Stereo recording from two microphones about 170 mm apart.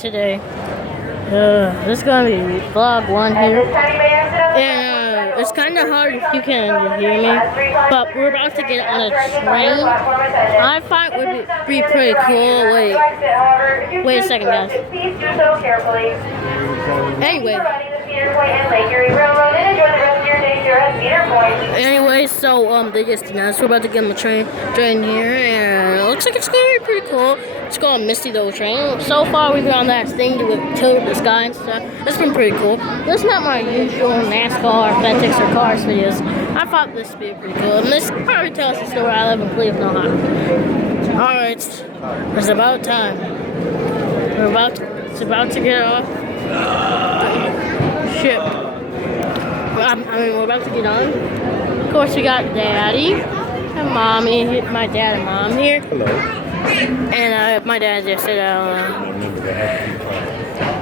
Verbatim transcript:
Today, uh, this is gonna be vlog one here, and uh, it's kind of hard if you can't hear me, but we're about to get on a train. I thought it would be, be pretty cool. Wait, wait a second, guys. Anyway, anyway, so um, they just announced we're about to get on the train, train here, and it looks like it's gonna be pretty cool. It's called Misty Little Train. So far, we've been on that thing to tilt the sky and stuff. It's been pretty cool. This is not my usual NASCAR, Fetics, or Cars videos. I thought this would be pretty cool. And this probably tells the story I live in Cleveland, Ohio. Alright, it's about time. We're about to, it's about to get off the ship. I mean, we're about to get on. Of course, we got Daddy and Mommy, my dad and Mom here. Hello. And uh, my dad just said, uh,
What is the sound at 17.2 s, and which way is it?
A woman's voice, 55° left (ahead or behind).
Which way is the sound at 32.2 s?
65° left (ahead or behind).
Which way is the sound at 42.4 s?
75° left (ahead or behind).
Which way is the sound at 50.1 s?
60° left (ahead or behind).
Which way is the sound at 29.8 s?
75° left (ahead or behind).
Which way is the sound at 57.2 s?
85° left.